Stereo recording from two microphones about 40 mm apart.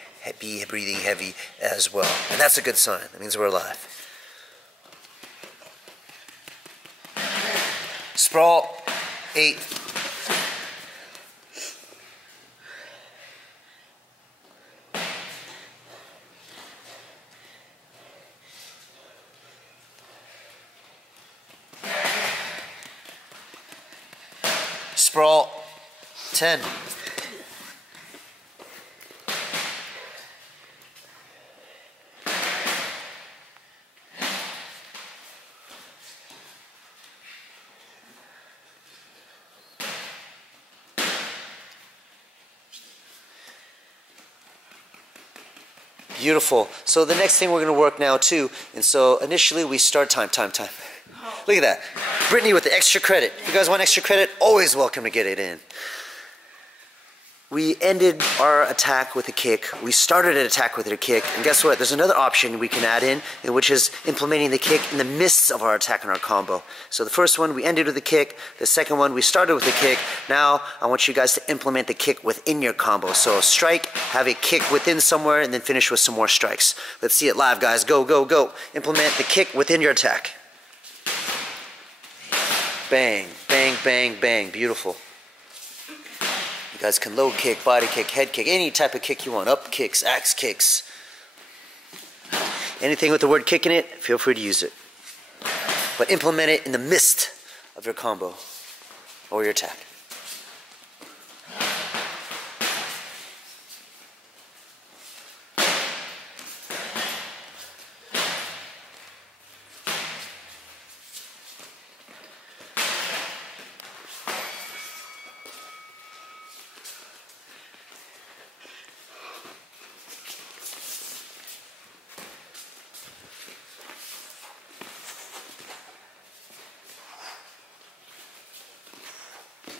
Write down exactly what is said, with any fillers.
be breathing heavy as well. And that's a good sign. That means we're alive. Sprawl, eight. Sprawl, ten. Beautiful. So the next thing we're going to work now too, and so initially we start time, time, time. Look at that. Brittany with the extra credit. If you guys want extra credit, always welcome to get it in. We ended our attack with a kick. We started an attack with a kick, and guess what? There's another option we can add in, which is implementing the kick in the midst of our attack and our combo. So the first one, we ended with a kick. The second one, we started with a kick. Now, I want you guys to implement the kick within your combo. So strike, have a kick within somewhere, and then finish with some more strikes. Let's see it live, guys. Go, go, go. Implement the kick within your attack. Bang, bang, bang, bang. Beautiful. You guys can low kick, body kick, head kick, any type of kick you want. Up kicks, axe kicks. Anything with the word kick in it, feel free to use it. But implement it in the midst of your combo or your attack.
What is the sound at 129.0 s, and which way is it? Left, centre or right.
Walk, right.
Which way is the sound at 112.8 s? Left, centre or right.
Centre.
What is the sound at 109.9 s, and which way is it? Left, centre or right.
Whip, centre.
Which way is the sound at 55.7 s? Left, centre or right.
Centre.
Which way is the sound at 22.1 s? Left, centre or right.
Centre.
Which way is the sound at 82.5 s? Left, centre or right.
Centre.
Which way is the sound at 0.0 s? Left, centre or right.
Centre.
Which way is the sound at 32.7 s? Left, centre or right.
Centre.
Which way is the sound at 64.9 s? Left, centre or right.
Centre.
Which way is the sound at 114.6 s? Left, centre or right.
Centre.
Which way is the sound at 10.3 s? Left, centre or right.
Centre.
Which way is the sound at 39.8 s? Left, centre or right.
Centre.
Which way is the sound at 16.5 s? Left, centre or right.
Centre.